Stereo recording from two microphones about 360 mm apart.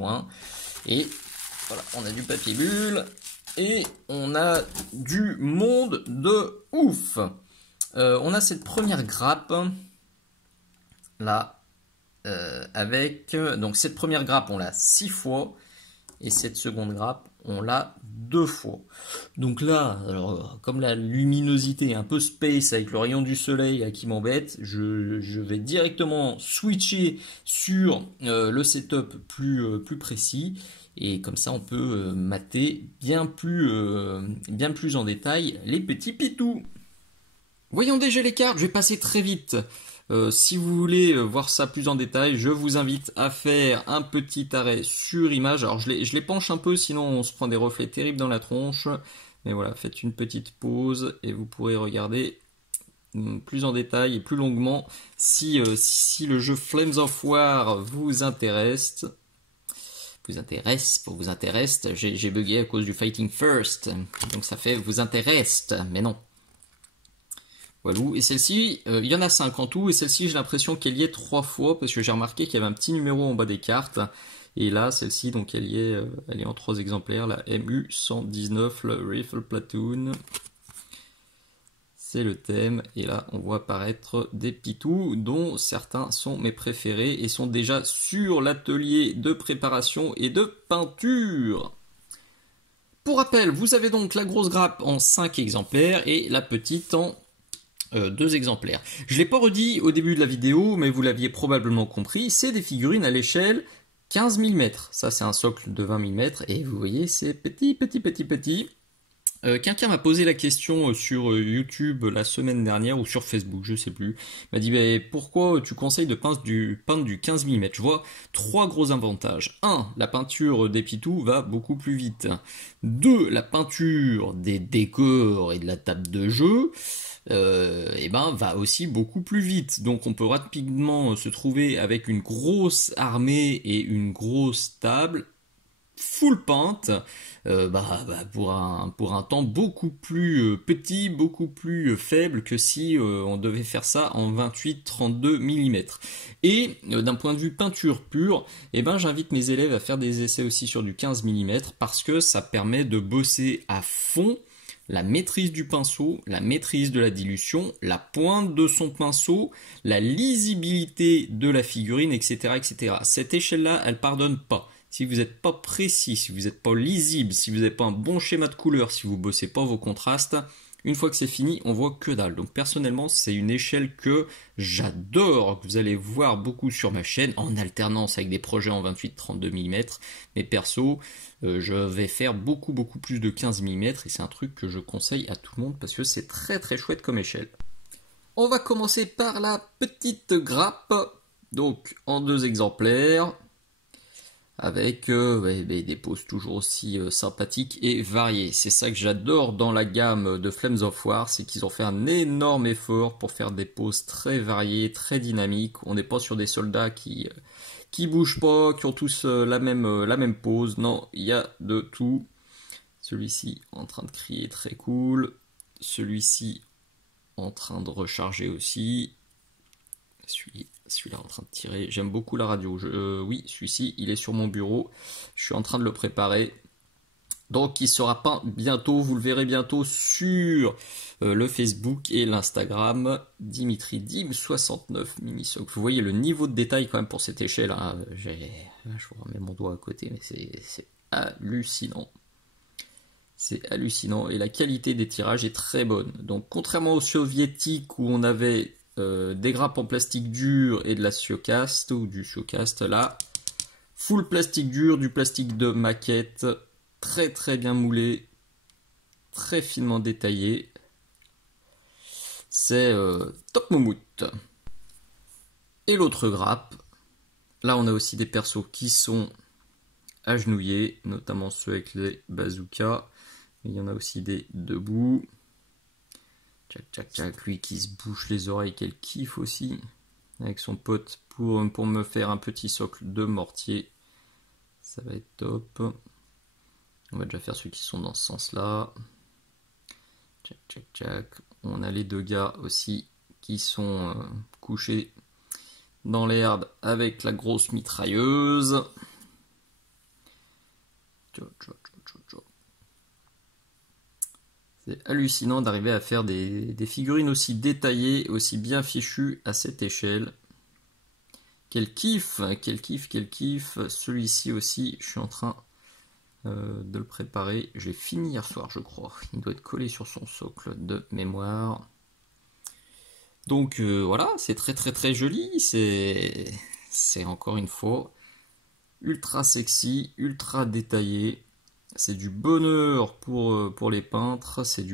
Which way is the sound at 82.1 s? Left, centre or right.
Centre.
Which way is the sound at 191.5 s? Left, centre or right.
Centre.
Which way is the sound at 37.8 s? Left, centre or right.
Centre.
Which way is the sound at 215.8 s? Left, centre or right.
Centre.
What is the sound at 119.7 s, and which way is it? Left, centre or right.
Speech, centre.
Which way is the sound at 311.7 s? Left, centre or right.
Centre.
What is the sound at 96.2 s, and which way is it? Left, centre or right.
Speech, centre.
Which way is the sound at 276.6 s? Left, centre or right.
Centre.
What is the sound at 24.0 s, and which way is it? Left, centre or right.
Speech, centre.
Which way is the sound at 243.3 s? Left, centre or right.
Centre.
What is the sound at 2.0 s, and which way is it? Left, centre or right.
Speech, centre.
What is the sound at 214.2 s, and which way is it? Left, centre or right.
Speech, centre.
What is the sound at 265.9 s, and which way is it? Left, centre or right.
Speech, centre.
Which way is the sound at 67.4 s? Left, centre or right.
Centre.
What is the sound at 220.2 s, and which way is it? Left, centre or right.
Speech, centre.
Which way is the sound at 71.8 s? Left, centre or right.
Centre.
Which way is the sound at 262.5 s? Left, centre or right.
Centre.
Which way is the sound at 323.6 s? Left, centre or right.
Centre.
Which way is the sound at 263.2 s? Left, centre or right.
Centre.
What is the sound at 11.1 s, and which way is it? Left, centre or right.
Speech, centre.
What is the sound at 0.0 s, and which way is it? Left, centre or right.
Speech, centre.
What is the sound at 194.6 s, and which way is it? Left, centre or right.
Speech, centre.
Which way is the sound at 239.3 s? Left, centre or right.
Centre.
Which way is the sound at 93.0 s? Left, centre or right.
Centre.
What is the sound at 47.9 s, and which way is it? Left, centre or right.
Speech, centre.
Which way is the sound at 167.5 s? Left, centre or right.
Right.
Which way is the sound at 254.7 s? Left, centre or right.
Centre.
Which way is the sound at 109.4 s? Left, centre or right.
Right.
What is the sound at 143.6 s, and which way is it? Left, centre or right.
Speech, centre.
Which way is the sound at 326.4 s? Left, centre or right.
Centre.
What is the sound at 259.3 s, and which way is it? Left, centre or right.
Speech, centre.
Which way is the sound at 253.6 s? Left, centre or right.
Centre.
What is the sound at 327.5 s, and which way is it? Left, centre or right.
Speech, centre.